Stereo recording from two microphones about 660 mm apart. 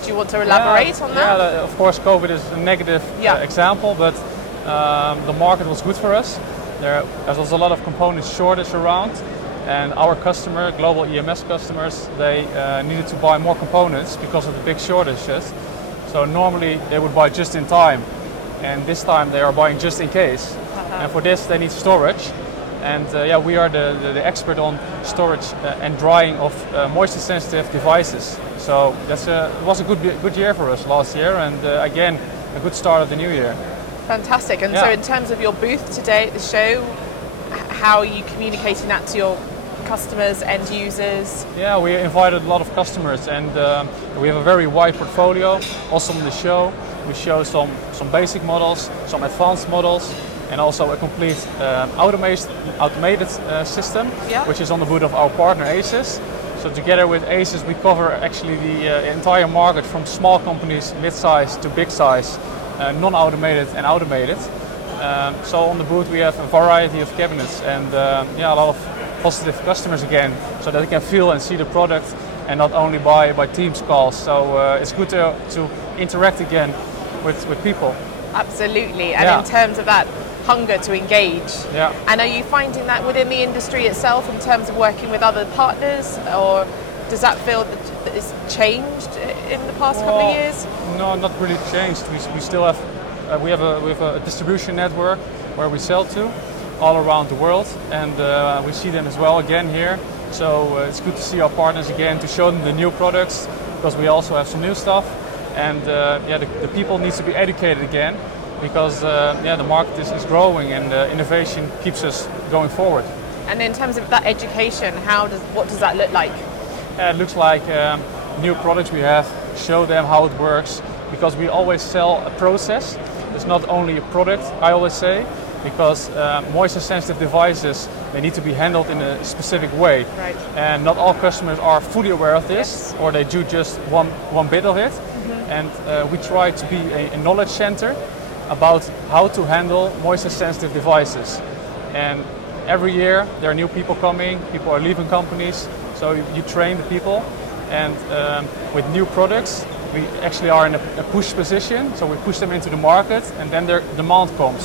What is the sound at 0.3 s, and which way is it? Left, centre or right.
Speech, left.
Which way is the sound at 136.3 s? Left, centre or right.
Right.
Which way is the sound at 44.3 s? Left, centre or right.
Right.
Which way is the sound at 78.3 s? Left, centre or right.
Left.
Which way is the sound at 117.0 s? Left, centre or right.
Right.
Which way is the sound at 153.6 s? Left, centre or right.
Right.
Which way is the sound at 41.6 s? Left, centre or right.
Right.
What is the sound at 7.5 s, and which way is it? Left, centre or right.
Speech, right.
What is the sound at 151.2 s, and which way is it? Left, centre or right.
Speech, right.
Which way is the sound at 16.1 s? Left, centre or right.
Right.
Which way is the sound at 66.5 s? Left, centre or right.
Right.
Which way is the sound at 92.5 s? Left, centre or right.
Right.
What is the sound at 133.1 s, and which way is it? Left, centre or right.
Speech, right.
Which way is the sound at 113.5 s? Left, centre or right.
Left.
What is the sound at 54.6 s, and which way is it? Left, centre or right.
Speech, right.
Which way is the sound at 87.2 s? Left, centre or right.
Left.